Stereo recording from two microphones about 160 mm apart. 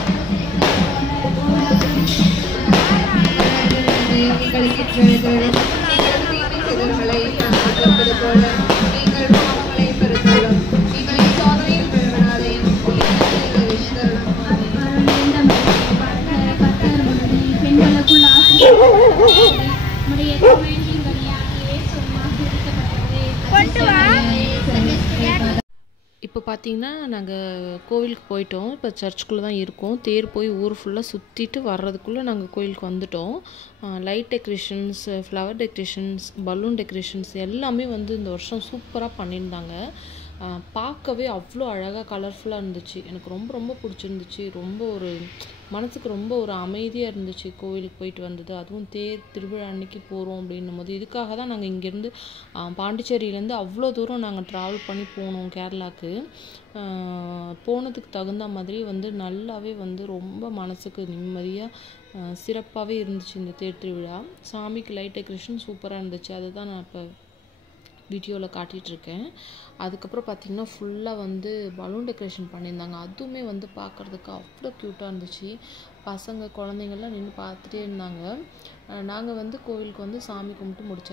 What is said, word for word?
இப்போ பார்த்தீங்கன்னா நாங்கள் கோவிலுக்கு போயிட்டோம். இப்போ சர்ச்சுக்குள்ளே தான் இருக்கோம். தேர் போய் ஊர் ஃபுல்லாக சுற்றிட்டு வர்றதுக்குள்ளே நாங்கள் கோயிலுக்கு வந்துட்டோம். Light decorations, flower decorations, balloon decorations எல்லாமே வந்து இந்த வருஷம் சூப்பராக பண்ணியிருந்தாங்க. பார்க்கவே அவ்வளோ அழகாக கலர்ஃபுல்லாக இருந்துச்சு. எனக்கு ரொம்ப ரொம்ப பிடிச்சிருந்துச்சு. ரொம்ப ஒரு மனசுக்கு ரொம்ப ஒரு அமைதியாக இருந்துச்சு கோவிலுக்கு போயிட்டு வந்தது. அதுவும் தேர் திருவிழா அன்னைக்கு போகிறோம் அப்படின்னும் போது இதுக்காக தான் நாங்கள் இங்கேருந்து பாண்டிச்சேரியிலேருந்து அவ்வளோ தூரம் நாங்கள் ட்ராவல் பண்ணி போனோம் கேரளாவுக்கு. போனதுக்கு தகுந்த மாதிரி வந்து நல்லாவே வந்து ரொம்ப மனசுக்கு நிம்மதியாக சிறப்பாகவே இருந்துச்சு இந்த தேர் திருவிழா. சாமிக்கு லைட் டெக்கரேஷன் சூப்பராக இருந்துச்சு. அதை தான் நான் இப்போ வீடியோவில் காட்டிகிட்ருக்கேன். அதுக்கப்புறம் பார்த்திங்கன்னா ஃபுல்லாக வந்து பலூன் டெக்கரேஷன் பண்ணியிருந்தாங்க. அதுவுமே வந்து பார்க்குறதுக்கு அவ்வளோ க்யூட்டாக இருந்துச்சு. பசங்க குழந்தைங்கள்லாம் நின்று பார்த்துட்டே இருந்தாங்க. நாங்கள் வந்து கோவிலுக்கு வந்து சாமி கும்பிட்டு முடிச்சோம்.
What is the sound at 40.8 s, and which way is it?
A woman's voice, 40° left (ahead or behind).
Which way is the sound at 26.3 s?
65° left (ahead or behind).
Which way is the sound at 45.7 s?
35° left (ahead or behind).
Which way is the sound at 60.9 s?
35° left (ahead or behind).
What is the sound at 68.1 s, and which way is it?
A woman's voice, 40° left (ahead or behind).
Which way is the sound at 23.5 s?
60° left (ahead or behind).